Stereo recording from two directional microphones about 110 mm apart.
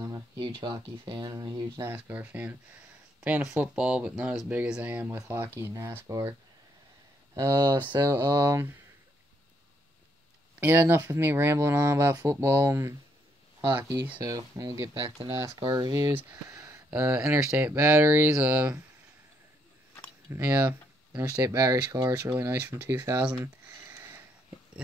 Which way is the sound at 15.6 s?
35° right (ahead or behind).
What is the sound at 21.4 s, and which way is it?
Speech, 30° right (ahead or behind).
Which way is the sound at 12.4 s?
25° right (ahead or behind).